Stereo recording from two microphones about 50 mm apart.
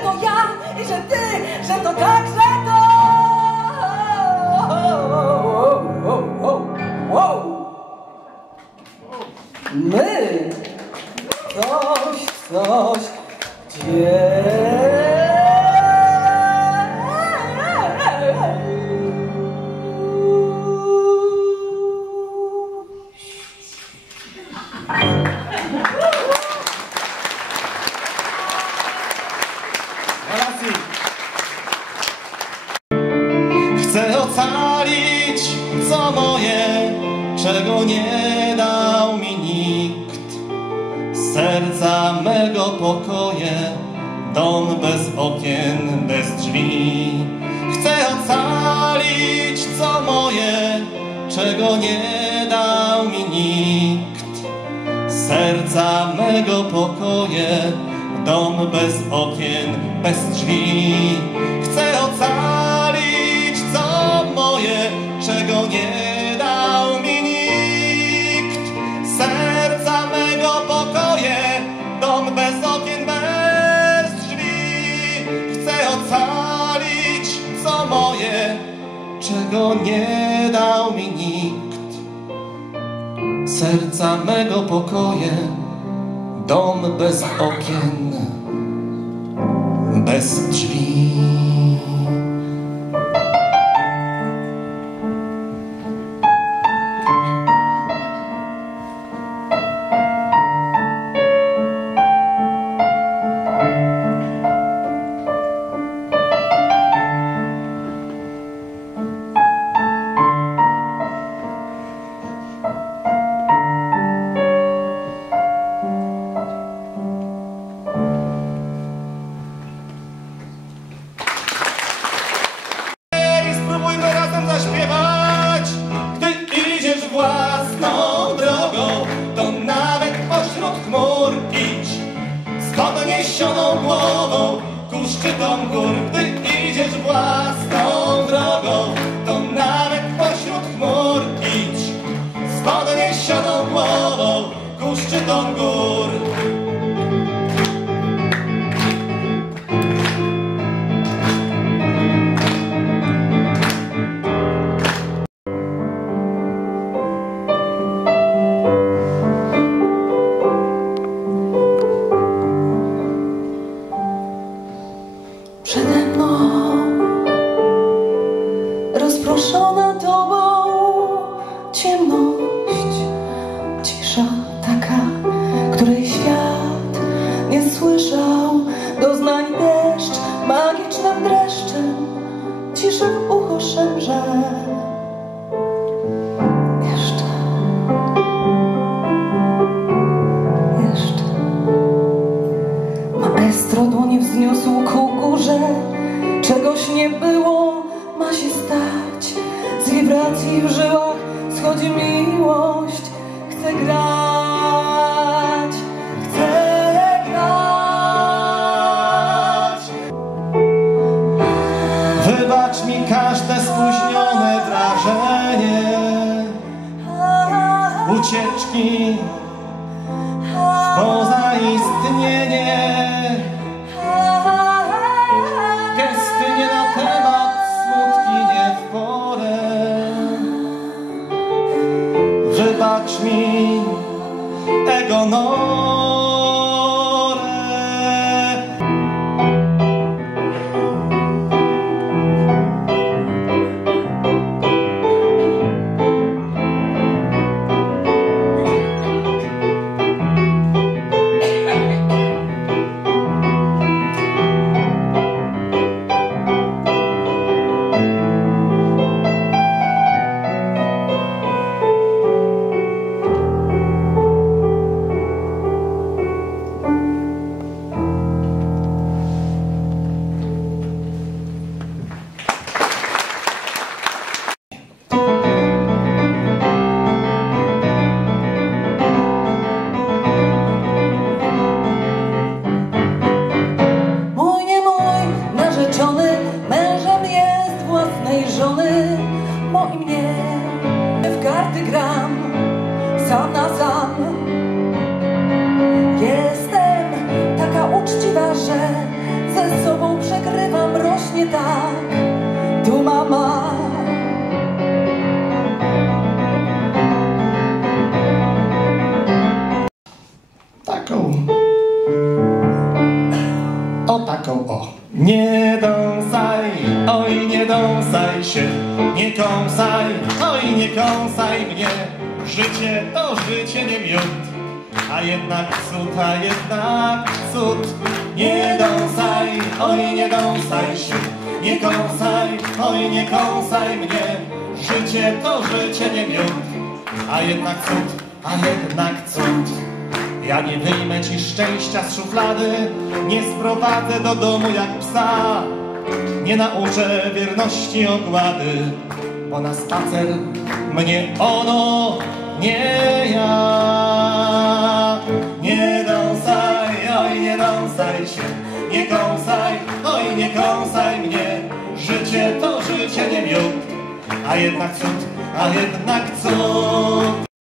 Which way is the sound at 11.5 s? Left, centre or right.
Right.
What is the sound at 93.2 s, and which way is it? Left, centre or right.
Music, centre.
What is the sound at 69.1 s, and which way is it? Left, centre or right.
Music, centre.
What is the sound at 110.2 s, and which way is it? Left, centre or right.
Music, centre.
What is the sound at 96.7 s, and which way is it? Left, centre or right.
Music, centre.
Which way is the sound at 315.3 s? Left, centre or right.
Right.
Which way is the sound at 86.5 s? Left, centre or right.
Centre.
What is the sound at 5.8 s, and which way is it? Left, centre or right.
Music, centre.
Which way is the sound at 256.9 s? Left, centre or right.
Right.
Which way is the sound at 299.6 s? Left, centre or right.
Right.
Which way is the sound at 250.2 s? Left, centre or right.
Centre.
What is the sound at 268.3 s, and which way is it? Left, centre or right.
Music, centre.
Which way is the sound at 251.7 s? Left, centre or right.
Right.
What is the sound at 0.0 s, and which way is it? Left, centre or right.
Music, right.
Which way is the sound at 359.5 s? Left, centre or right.
Right.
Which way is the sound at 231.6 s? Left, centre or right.
Right.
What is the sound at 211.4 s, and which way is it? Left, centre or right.
Music, right.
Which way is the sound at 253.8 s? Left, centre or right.
Right.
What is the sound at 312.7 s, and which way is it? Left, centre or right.
Music, centre.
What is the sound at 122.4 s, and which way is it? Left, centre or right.
Music, right.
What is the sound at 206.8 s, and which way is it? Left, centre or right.
Music, right.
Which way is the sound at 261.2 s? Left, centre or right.
Right.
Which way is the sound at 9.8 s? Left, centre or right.
Right.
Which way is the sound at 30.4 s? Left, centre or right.
Right.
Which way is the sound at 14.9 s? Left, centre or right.
Right.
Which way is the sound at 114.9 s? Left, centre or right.
Centre.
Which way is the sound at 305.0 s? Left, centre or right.
Centre.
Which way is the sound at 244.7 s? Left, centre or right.
Right.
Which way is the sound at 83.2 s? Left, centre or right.
Centre.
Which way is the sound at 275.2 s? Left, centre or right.
Centre.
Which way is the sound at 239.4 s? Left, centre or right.
Centre.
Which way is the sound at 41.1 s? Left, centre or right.
Centre.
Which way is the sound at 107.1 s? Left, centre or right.
Centre.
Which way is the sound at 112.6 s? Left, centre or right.
Centre.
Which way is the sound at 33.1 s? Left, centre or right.
Centre.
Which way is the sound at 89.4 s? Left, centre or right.
Centre.